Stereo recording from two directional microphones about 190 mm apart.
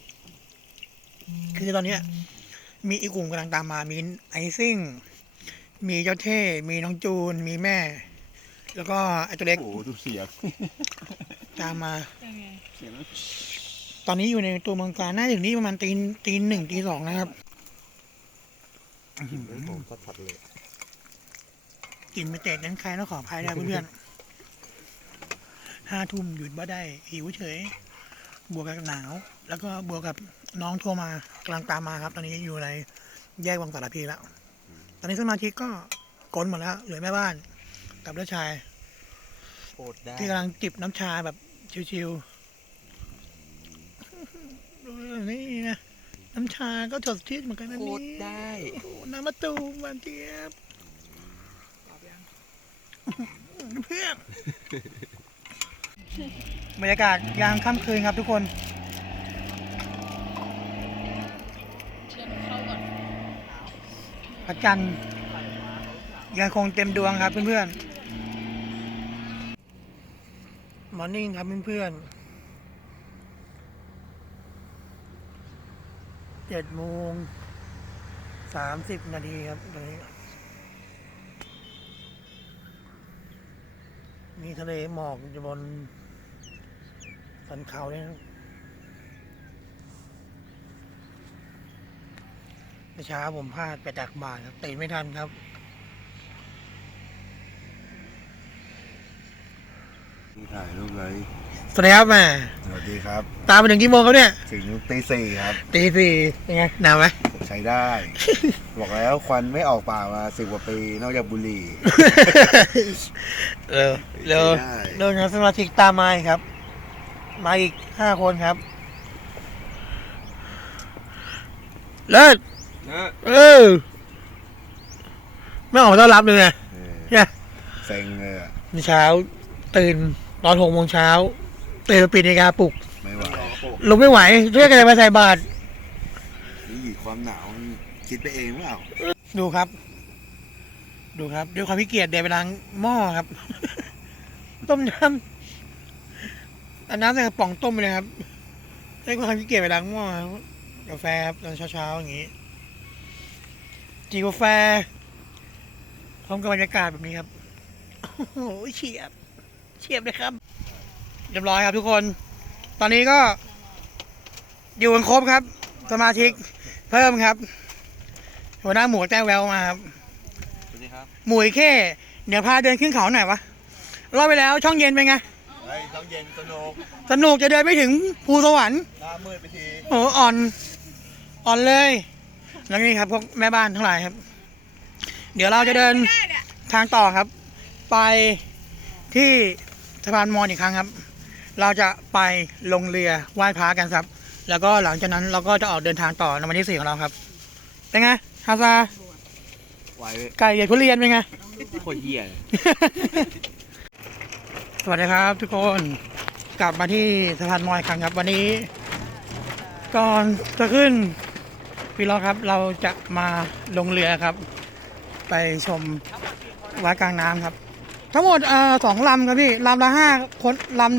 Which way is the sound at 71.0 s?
5° left (ahead or behind).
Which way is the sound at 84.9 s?
15° left (ahead or behind).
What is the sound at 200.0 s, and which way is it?
Speech, 5° right (ahead or behind).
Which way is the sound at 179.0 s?
10° right (ahead or behind).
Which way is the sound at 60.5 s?
50° right (ahead or behind).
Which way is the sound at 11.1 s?
20° left (ahead or behind).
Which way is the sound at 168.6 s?
Centre (ahead or behind).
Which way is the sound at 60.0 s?
50° right (ahead or behind).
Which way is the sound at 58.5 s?
45° right (ahead or behind).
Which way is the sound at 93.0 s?
Centre (ahead or behind).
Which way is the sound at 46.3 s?
5° right (ahead or behind).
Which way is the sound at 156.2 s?
10° right (ahead or behind).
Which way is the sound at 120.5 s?
15° right (ahead or behind).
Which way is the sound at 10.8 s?
5° left (ahead or behind).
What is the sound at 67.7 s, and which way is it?
Vehicle, 55° right (ahead or behind).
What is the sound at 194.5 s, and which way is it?
Speech, 30° right (ahead or behind).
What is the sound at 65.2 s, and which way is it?
Vehicle, 35° right (ahead or behind).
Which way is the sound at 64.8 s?
35° right (ahead or behind).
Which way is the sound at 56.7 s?
10° right (ahead or behind).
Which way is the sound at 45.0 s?
5° right (ahead or behind).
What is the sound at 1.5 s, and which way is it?
Speech, 10° right (ahead or behind).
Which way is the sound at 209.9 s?
10° right (ahead or behind).